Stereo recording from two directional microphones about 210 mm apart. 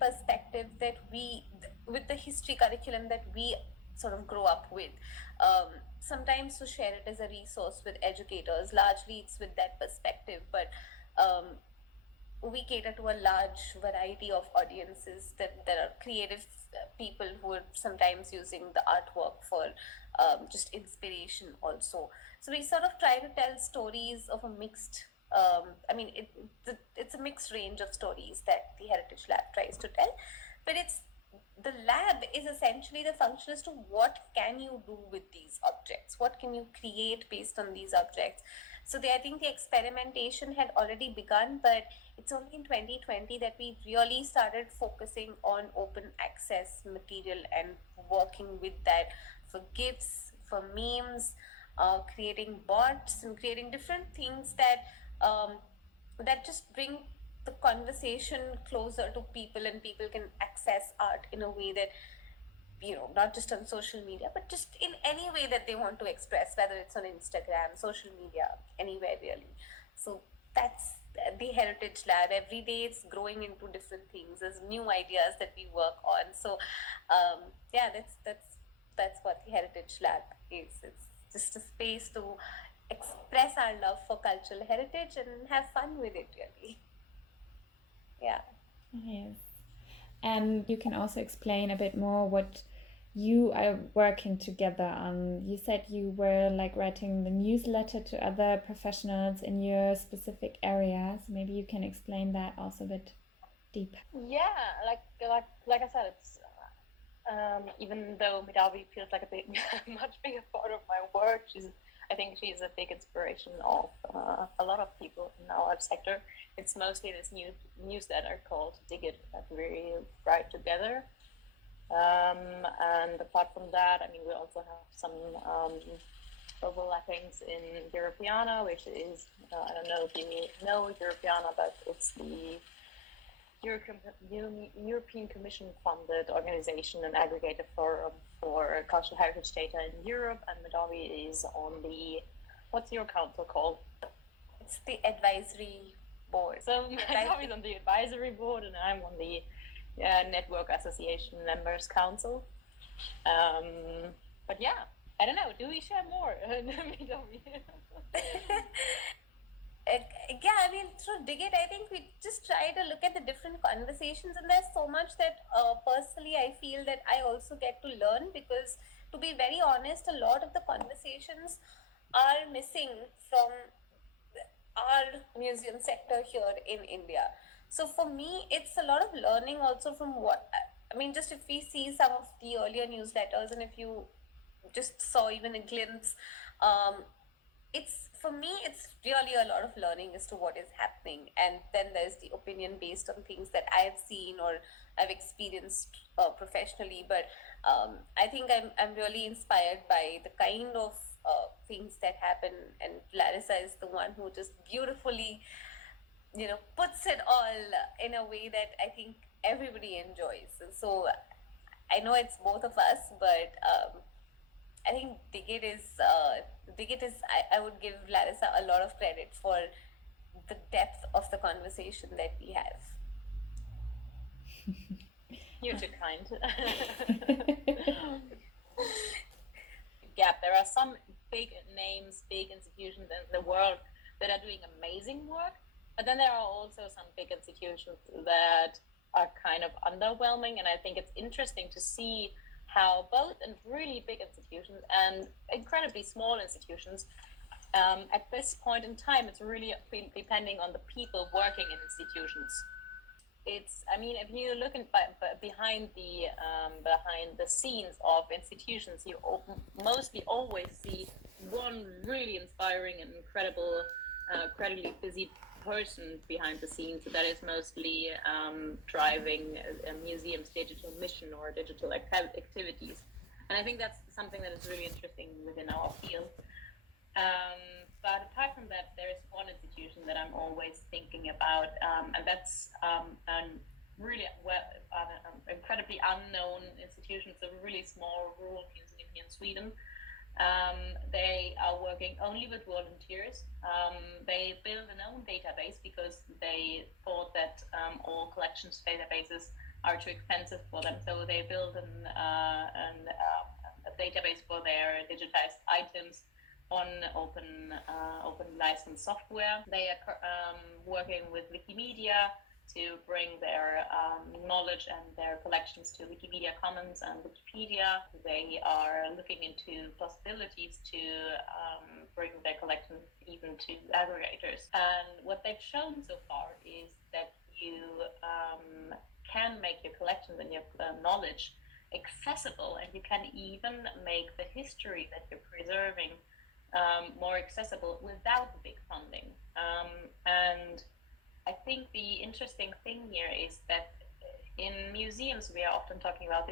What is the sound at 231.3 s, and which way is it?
A woman's voice, 35° left (ahead or behind).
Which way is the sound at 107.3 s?
35° left (ahead or behind).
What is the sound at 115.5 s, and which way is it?
A woman's voice, 40° left (ahead or behind).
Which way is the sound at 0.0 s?
35° left (ahead or behind).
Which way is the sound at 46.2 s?
35° left (ahead or behind).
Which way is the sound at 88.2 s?
35° left (ahead or behind).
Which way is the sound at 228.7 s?
35° left (ahead or behind).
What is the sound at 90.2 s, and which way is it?
Speech, 25° left (ahead or behind).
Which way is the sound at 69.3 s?
40° left (ahead or behind).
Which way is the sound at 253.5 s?
35° left (ahead or behind).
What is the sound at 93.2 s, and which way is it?
Speech, 30° left (ahead or behind).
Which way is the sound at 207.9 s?
35° left (ahead or behind).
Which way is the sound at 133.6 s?
40° left (ahead or behind).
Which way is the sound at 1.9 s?
35° left (ahead or behind).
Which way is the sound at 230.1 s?
35° left (ahead or behind).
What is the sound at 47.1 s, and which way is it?
A woman's voice, 35° left (ahead or behind).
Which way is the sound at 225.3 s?
35° left (ahead or behind).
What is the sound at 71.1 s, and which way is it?
A woman's voice, 35° left (ahead or behind).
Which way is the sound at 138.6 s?
40° left (ahead or behind).